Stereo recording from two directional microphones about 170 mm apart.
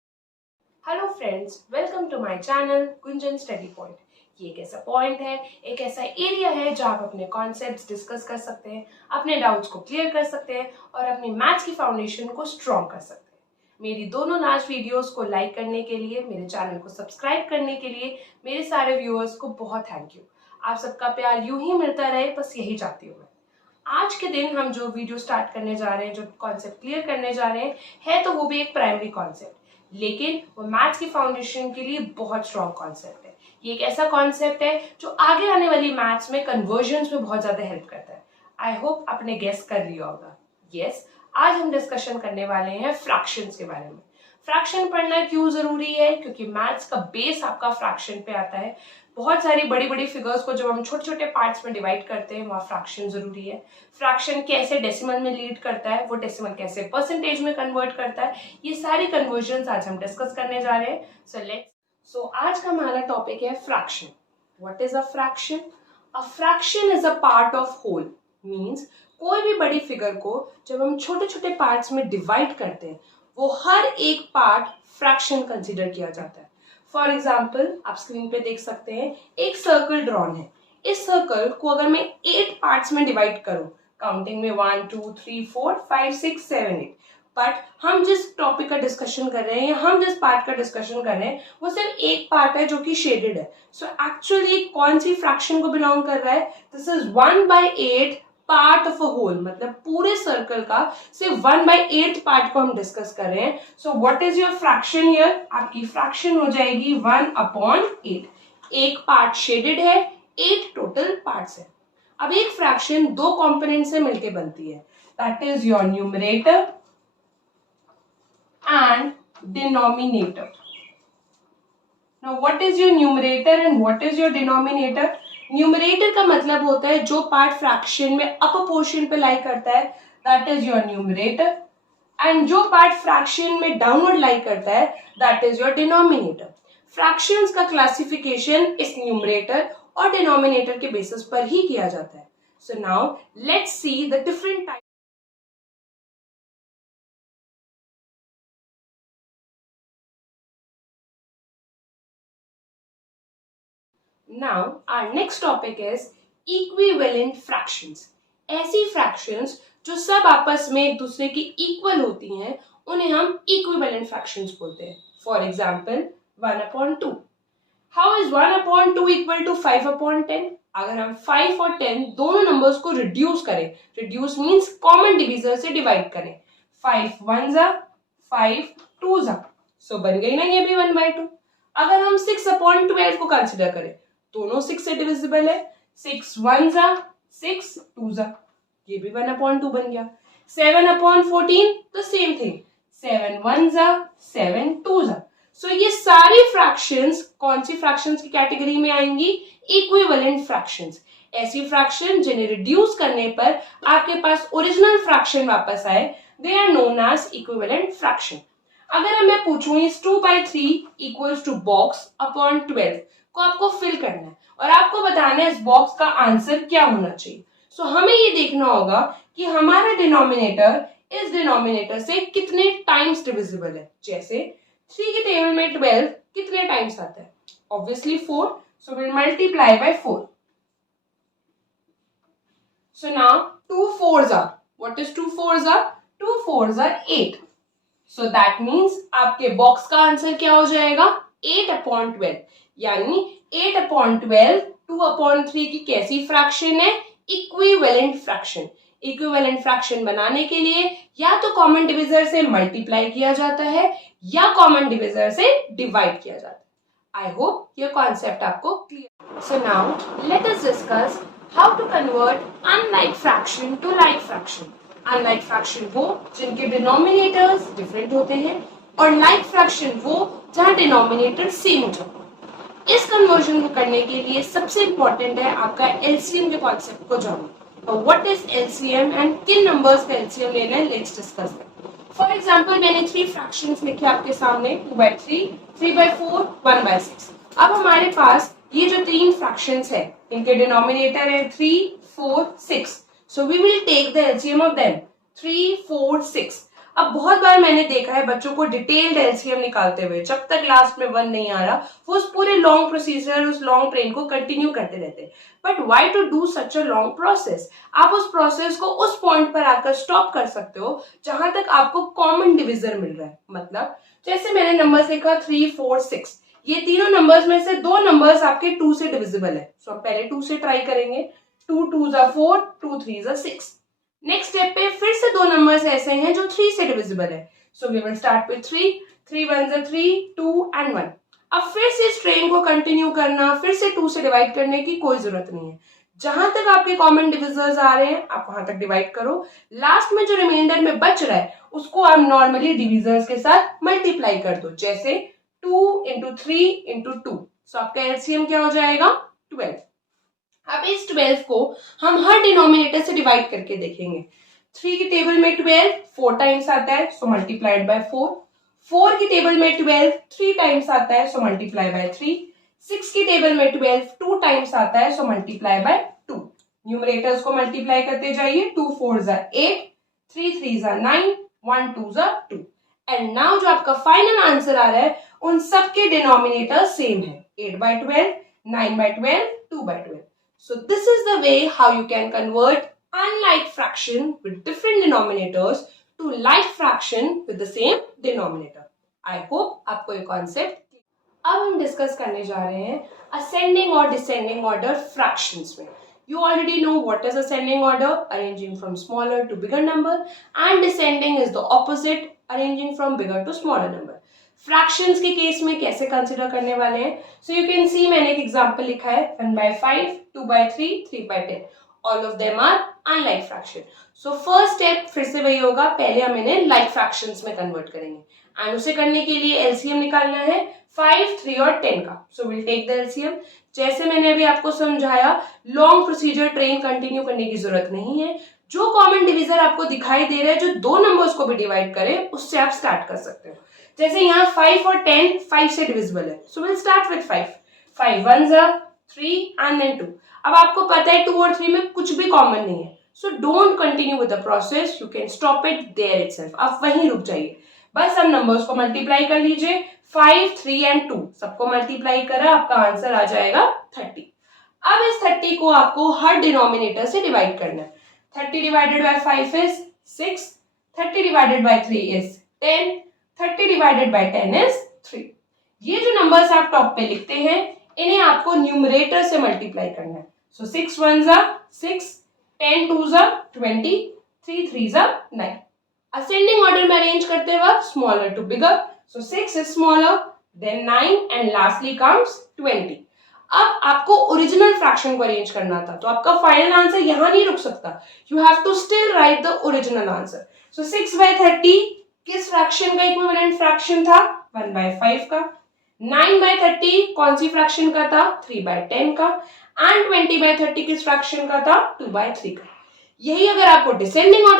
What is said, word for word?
Hello friends, welcome to my channel Gunjan study point. ये एक ऐसा पॉइंट है, एक ऐसा एरिया है जहाँ आप अपने कॉन्सेप्ट्स डिस्कस कर सकते हैं, अपने डाउट्स को क्लियर कर सकते हैं और अपनी मैथ्स की फाउंडेशन को स्ट्रॉन्ग कर सकते हैं। मेरी दोनों लास्ट वीडियोस को लाइक करने के लिए, मेरे चैनल को सब्सक्राइब करने के लिए मेरे सारे व्यूअर्स को बहुत थैंक यू। आप सबका प्यार यूं ही मिलता रहे, बस यही चाहती हूँ मैं। आज के दिन हम जो वीडियो स्टार्ट करने जा रहे हैं, जो कॉन्सेप्ट क्लियर करने जा रहे हैं, है तो वो भी एक प्राइमरी कॉन्सेप्ट, लेकिन वो मैथ्स की फाउंडेशन के लिए बहुत स्ट्रॉन्ग कॉन्सेप्ट है। ये एक ऐसा कॉन्सेप्ट है जो आगे आने वाली मैथ्स में कन्वर्जन्स में बहुत ज्यादा हेल्प करता है। आई होप आपने गेस कर लिया होगा। यस, आज हम डिस्कशन करने वाले हैं फ्रैक्शंस के बारे में। फ्रैक्शन पढ़ना क्यों जरूरी है? क्योंकि मैथ्स का बेस आपका फ्रैक्शन पे आता है। बहुत सारी बड़ी बड़ी फिगर्स को जब हम छोटे छोटे पार्ट्स में डिवाइड करते हैं, वहाँ फ्रैक्शन जरूरी है। फ्रैक्शन कैसे डेसिमल में लीड करता है, वो डेसिमल कैसे परसेंटेज में कन्वर्ट करता है, ये सारी कन्वर्जन्स आज हम डिस्कस करने जा रहे हैं। सो लेट्स सो आज का हमारा टॉपिक है fraction. What is a fraction? A fraction is a part of whole. Means कोई भी बड़ी फिगर को जब हम छोटे छोटे पार्ट्स में डिवाइड करते हैं, वो हर एक पार्ट फ्रैक्शन कंसिडर किया जाता है। फॉर एग्जाम्पल, आप स्क्रीन पे देख सकते हैं एक सर्कल ड्रॉन है। इस सर्कल को अगर मैं एट पार्ट्स में डिवाइड करूं, काउंटिंग में one two three four five six seven eight, but हम जिस टॉपिक का डिस्कशन कर रहे हैं या हम जिस पार्ट का डिस्कशन कर रहे हैं वो सिर्फ एक पार्ट है जो कि शेडेड है। सो एक्चुअली कौन सी फ्रैक्शन को बिलोंग कर रहा है? This is one by eight part of a whole, मतलब पूरे सर्कल का सिर्फ वन बाई एट पार्ट को हम डिस्कस कर रहे हैं। So what is your fraction here? आपकी फ्रैक्शन हो जाएगी वन अपॉन एट। एक पार्ट शेडेड है, एट टोटल पार्ट्स है। अब एक फ्रैक्शन दो कंपोनेंट से मिलकर बनती है, that is your numerator and denominator. Now what is your numerator and what is your denominator? Numerator का मतलब होता है जो पार्ट फ्रैक्शन में अपर पोर्शन पे लाई करता है, that is your numerator, and जो पार्ट फ्रैक्शन में डाउनवर्ड लाई करता है, that is your denominator. Fractions का क्लासिफिकेशन इस न्यूमरेटर और डिनोमिनेटर के बेसिस पर ही किया जाता है। So now let's see the different type. Now, our next topic is equivalent fractions. ऐसी fractions जो सब आपस में एक दूसरे की equal होती हैं, उन्हें हम equivalent fractions बोलते हैं। For example, one upon two. How is one upon two equal to five upon ten? अगर हम five और ten दोनों numbers को reduce करें, reduce means common divisor से divide करें, five ones are, five twos are, so बन गई ना ये भी one by two। अगर हम six upon twelve को consider करें, दोनों सिक्स से डिविजिबल है, सिक्स वन जा सिक्स टू जा, ये भी वन अपॉन टू बन गया। सेवन अपॉन फोर्टीन तो सेम थिंग, सेवन वन जा सेवन टू जा। सो ये सारी फ्रैक्शंस कौन सी फ्रैक्शंस की कैटेगरी में आएंगी? Equivalent fractions. ऐसी फ्रैक्शन जिन्हें रिड्यूस करने पर आपके पास ओरिजिनल फ्रैक्शन वापस आए, they are known as equivalent fraction. अगर मैं पूछूं इस two by three equals to box upon twelve को आपको फिल करना है और आपको बताना है इस बॉक्स का आंसर क्या होना चाहिए। सो so, हमें ये देखना होगा कि हमारा डिनोमिनेटर इस डिनोमिनेटर से कितने टाइम्स डिविजिबल है। जैसे थ्री के टेबल में ट्वेल्व कितने टाइम्स आता है? Obviously four, so will multiply by four. So now to force are, what is to force are? To force are eight. So that means आपके बॉक्स का answer क्या हो जाएगा? Eight upon twelve. यानी eight upon twelve two upon three की कैसी fraction है? Equivalent fraction. Equivalent fraction बनाने के लिए या तो कॉमन डिविजर से मल्टीप्लाई किया जाता है या कॉमन डिविजर से डिवाइड किया जाता है। आई होप ये कॉन्सेप्ट आपको clear So now let us discuss how to convert unlike fraction to like fraction. Unlike fraction वो जिनके denominators different होते हैं और like fraction वो जहाँ denominator same होता है। इस conversion को करने के लिए सबसे important है आपका L C M के concept को जानना। तो what is L C M and किन numbers का L C M लेना है let's discuss that. For example मैंने three fractions लिखे आपके सामने two by three, three by four, one by six. अब हमारे पास ये जो तीन fractions है इनके denominator है three, four, six. So we will take the L C M of them three, four, six. अब बहुत बार मैंने देखा है बच्चों को डिटेल्ड L C M निकालते हुए जब तक लास्ट में वन नहीं आ रहा वो उस पूरे लॉन्ग प्रोसीजर उस लॉन्ग ट्रेन को कंटिन्यू करते रहते हैं। But why to do such a long process? आप उस प्रोसेस को उस पॉइंट पर आकर स्टॉप कर सकते हो जहां तक आपको कॉमन डिविजर मिल रहा है। मतलब जैसे मैंने नंबर्स लिखा थ्री, फोर, सिक्स, ये तीनों नंबर्स में से दो नंबर्स आपके टू से डिविजिबल है। सो so, पहले टू से ट्राई करेंगे। टू टू जा फोर, टू थ्री जा सिक्स। नेक्स्ट स्टेप पे फिर से दो नंबर्स ऐसे हैं जो थ्री से डिविजिबल है। So we will start with three, three one जा थ्री, टू एंड वन। अब फिर से इस ट्रेन को कंटिन्यू करना, फिर से टू से डिवाइड करने की कोई जरूरत नहीं है। जहां तक आपके कॉमन डिविजर्स आ रहे हैं आप वहां तक डिवाइड करो। लास्ट में जो रिमाइंडर में बच रहा है उसको आप नॉर्मली डिविजर्स के साथ मल्टीप्लाई कर दो, जैसे two into three into two. सो आपका एलसीएम क्या हो जाएगा? ट्वेल्व। अब इस ट्वेल्व को हम हर डिनोमिनेटर से डिवाइड करके देखेंगे। थ्री की टेबल में ट्वेल्व फोर टाइम्स आता है, सो मल्टीप्लाइड बाय फोर। फोर की टेबल में ट्वेल्व थ्री टाइम्स आता है, so multiply by three. Six की टेबल में ट्वेल्व टू टाइम्स आता है, so multiply by two. Numerators को मल्टीप्लाई करते जाइए। टू फोर जा एट, थ्री थ्री जा नाइन, वन टू जा टू। एंड नाउ जो आपका फाइनल आंसर आ रहा है उन सबके डिनोमिनेटर सेम है। Eight by twelve, nine by twelve, to by twelve. So this is the way how you can convert unlike fraction with different denominators to like fraction with the same denominator. I hope आपको ये concept. अब हम discuss करने जा रहे हैं ascending और descending order fractions में. You already know what is ascending order, arranging from smaller to bigger number, and descending is the opposite, arranging from bigger to smaller number. Fractions के case में कैसे consider करने वाले हैं? So you can see मैंने एक example लिखा है one by five, to by three, three by ten. All of them are unlike fraction. So first step फिर से वही होगा, पहले हम इन्हें लाइक फ्रैक्शंस में कन्वर्ट करेंगे एंड उसे करने के लिए एलसीएम निकालना है फाइव, थ्री और टेन का. So will take the LCM. जैसे मैंने अभी आपको समझाया, लॉन्ग प्रोसीजर ट्रेन कंटिन्यू करने की जरूरत नहीं है. जो कॉमन डिविजर आपको दिखाई दे रहा है जो दो नंबर्स को भी डिवाइड करे उससे आप स्टार्ट कर सकते हो. जैसे यहाँ फाइव और टेन फाइव से डिविजिबल है, so will start with five. Five one जा थ्री एंड देन टू. अब आपको पता है टू और थ्री में कुछ भी कॉमन नहीं है, so don't continue with the process, you can stop it there itself. आप वहीं रुक जाइए. बस अब नंबर्स को मल्टीप्लाई कर लीजिए. फाइव, थ्री एंड टू सबको मल्टीप्लाई करा, आपका आंसर आ जाएगा थर्टी. अब इस थर्टी को आपको हर डिनोमिनेटर से डिवाइड करना है. Thirty divided by five is six, thirty divided by three is ten, thirty divided by ten is three. ये जो नंबर्स आप टॉप पे लिखते हैं इन्हें आपको न्यूमरेटर से मल्टीप्लाई करना है. सो सिक्स वन जा सिक्स, टेन टू जा ट्वेंटी, थ्री थ्री जा नाइन. असेंडिंग ऑर्डर में अरेंज करते वक्त smaller to bigger, so six is smaller, then nine and lastly comes twenty. अब आपको ओरिजिनल फ्रैक्शन को अरेंज करना था, तो आपका फाइनल आंसर यहां नहीं रुक सकता. You have to still right the original answer. So six by thirty किस फ्रैक्शन का इक्विवेलेंट फ्रैक्शन था? वन बाय फाइव का. नाइन बाय थर्टी कौन सी फ्रैक्शन का था? थ्री बाय टेन का. एंड ट्वेंटी बाय थर्टी किस फ्रैक्शन का था? टू बाय थ्री का. यही अगर आपको डिसेंडिंग ऑर्डर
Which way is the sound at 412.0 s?
20° right (ahead or behind).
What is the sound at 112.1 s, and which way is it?
A woman's voice, 20° right (ahead or behind).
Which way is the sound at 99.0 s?
20° right (ahead or behind).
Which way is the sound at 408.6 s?
25° right (ahead or behind).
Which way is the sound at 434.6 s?
15° right (ahead or behind).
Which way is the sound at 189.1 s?
25° right (ahead or behind).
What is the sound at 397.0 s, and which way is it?
A woman's voice, 20° right (ahead or behind).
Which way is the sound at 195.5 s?
20° right (ahead or behind).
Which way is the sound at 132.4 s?
15° right (ahead or behind).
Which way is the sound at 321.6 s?
10° right (ahead or behind).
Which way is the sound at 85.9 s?
15° right (ahead or behind).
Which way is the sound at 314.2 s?
10° right (ahead or behind).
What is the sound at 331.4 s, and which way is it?
A woman's voice, 15° right (ahead or behind).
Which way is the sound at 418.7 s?
20° right (ahead or behind).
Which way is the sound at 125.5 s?
25° right (ahead or behind).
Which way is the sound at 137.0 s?
20° right (ahead or behind).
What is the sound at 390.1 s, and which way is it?
A woman's voice, 20° right (ahead or behind).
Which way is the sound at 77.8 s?
25° right (ahead or behind).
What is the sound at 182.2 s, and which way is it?
Speech, 20° right (ahead or behind).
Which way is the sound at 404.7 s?
25° right (ahead or behind).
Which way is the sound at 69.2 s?
15° right (ahead or behind).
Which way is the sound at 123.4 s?
Centre (ahead or behind).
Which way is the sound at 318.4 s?
15° right (ahead or behind).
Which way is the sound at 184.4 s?
25° right (ahead or behind).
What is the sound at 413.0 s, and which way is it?
A woman's voice, 20° right (ahead or behind).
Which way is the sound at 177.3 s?
15° right (ahead or behind).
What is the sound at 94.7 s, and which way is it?
A woman's voice, 20° right (ahead or behind).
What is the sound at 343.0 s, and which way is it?
A woman's voice, 10° right (ahead or behind).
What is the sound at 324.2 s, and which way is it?
A woman's voice, 15° right (ahead or behind).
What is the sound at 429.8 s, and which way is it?
A woman's voice, 20° right (ahead or behind).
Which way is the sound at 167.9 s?
25° right (ahead or behind).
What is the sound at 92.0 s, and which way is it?
A woman's voice, 20° right (ahead or behind).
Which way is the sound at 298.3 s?
15° right (ahead or behind).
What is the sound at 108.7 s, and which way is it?
A woman's voice, 20° right (ahead or behind).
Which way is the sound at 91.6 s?
10° right (ahead or behind).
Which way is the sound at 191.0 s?
20° right (ahead or behind).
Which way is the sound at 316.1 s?
15° right (ahead or behind).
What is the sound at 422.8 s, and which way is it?
A woman's voice, 20° right (ahead or behind).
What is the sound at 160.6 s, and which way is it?
Speech, 25° right (ahead or behind).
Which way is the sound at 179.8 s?
25° right (ahead or behind).